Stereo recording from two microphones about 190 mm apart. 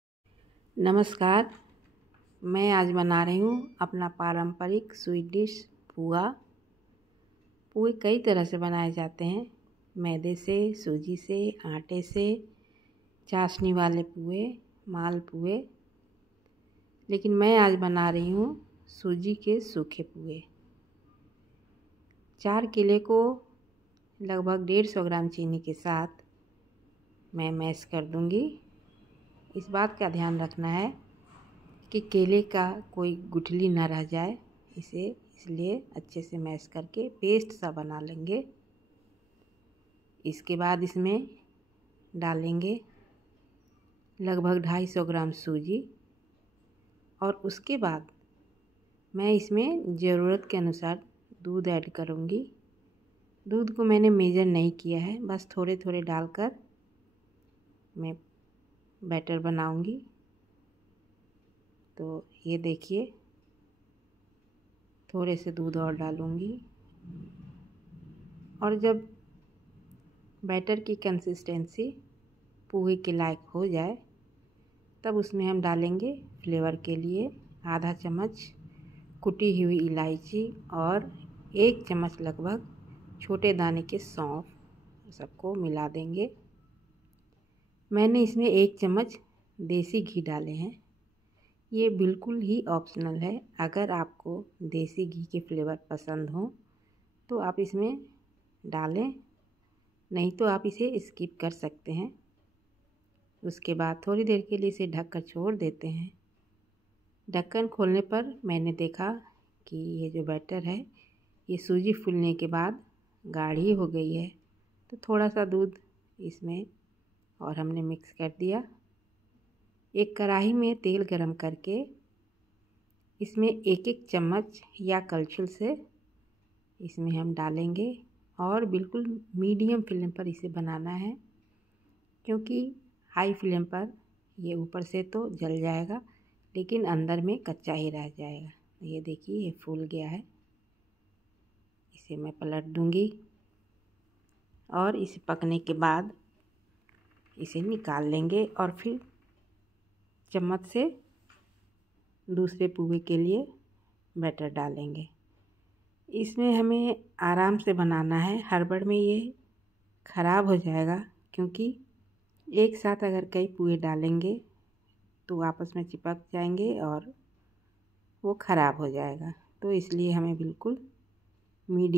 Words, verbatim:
नमस्कार, मैं आज बना रही हूँ अपना पारंपरिक स्वीट डिश पुआ। पुए कई तरह से बनाए जाते हैं, मैदे से, सूजी से, आटे से, चाशनी वाले पुए, माल पुए, लेकिन मैं आज बना रही हूँ सूजी के सूखे पुए। चार केले को लगभग डेढ़ सौ ग्राम चीनी के साथ मैं मैश कर दूँगी। इस बात का ध्यान रखना है कि केले का कोई गुठली ना रह जाए, इसे इसलिए अच्छे से मैश करके पेस्ट सा बना लेंगे। इसके बाद इसमें डालेंगे लगभग ढाई सौ ग्राम सूजी और उसके बाद मैं इसमें ज़रूरत के अनुसार दूध ऐड करूँगी। दूध को मैंने मेजर नहीं किया है, बस थोड़े थोड़े डालकर मैं बैटर बनाऊंगी। तो ये देखिए, थोड़े से दूध और डालूंगी और जब बैटर की कंसिस्टेंसी पुए के लायक हो जाए तब उसमें हम डालेंगे फ्लेवर के लिए आधा चम्मच कुटी हुई इलायची और एक चम्मच लगभग छोटे दाने के सौंफ, सबको मिला देंगे। मैंने इसमें एक चम्मच देसी घी डाले हैं। ये बिल्कुल ही ऑप्शनल है, अगर आपको देसी घी के फ्लेवर पसंद हो तो आप इसमें डालें, नहीं तो आप इसे स्किप कर सकते हैं। उसके बाद थोड़ी देर के लिए इसे ढककर छोड़ देते हैं। ढक्कन खोलने पर मैंने देखा कि ये जो बैटर है ये सूजी फूलने के बाद गाढ़ी हो गई है, तो थोड़ा सा दूध इसमें और हमने मिक्स कर दिया। एक कढ़ाई में तेल गरम करके इसमें एक एक चम्मच या कलछुल से इसमें हम डालेंगे और बिल्कुल मीडियम फ्लेम पर इसे बनाना है, क्योंकि हाई फ्लेम पर ये ऊपर से तो जल जाएगा लेकिन अंदर में कच्चा ही रह जाएगा। ये देखिए, ये फूल गया है। इसे मैं पलट दूंगी और इसे पकने के बाद इसे निकाल लेंगे और फिर चम्मच से दूसरे पुए के लिए बैटर डालेंगे। इसमें हमें आराम से बनाना है, हड़बड़ में ये ख़राब हो जाएगा, क्योंकि एक साथ अगर कई पुए डालेंगे तो आपस में चिपक जाएंगे और वो ख़राब हो जाएगा। तो इसलिए हमें बिल्कुल मीडियम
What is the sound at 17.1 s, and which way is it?
Speech, 20° right (ahead or behind).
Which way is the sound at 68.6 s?
20° right (ahead or behind).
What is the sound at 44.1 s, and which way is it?
Speech, 15° right (ahead or behind).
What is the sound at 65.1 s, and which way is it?
A woman's voice, 15° right (ahead or behind).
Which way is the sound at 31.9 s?
20° right (ahead or behind).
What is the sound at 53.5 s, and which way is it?
Speech, 15° right (ahead or behind).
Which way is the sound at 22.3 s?
20° right (ahead or behind).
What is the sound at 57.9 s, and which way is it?
A woman's voice, 15° right (ahead or behind).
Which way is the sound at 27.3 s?
20° right (ahead or behind).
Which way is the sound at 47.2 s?
15° right (ahead or behind).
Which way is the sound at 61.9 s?
15° right (ahead or behind).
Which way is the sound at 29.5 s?
20° right (ahead or behind).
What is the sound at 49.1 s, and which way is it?
Speech, 15° right (ahead or behind).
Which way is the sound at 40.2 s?
15° right (ahead or behind).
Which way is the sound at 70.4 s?
20° right (ahead or behind).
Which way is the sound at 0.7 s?
25° right (ahead or behind).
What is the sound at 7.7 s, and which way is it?
Speech, 25° right (ahead or behind).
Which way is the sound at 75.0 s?
15° right (ahead or behind).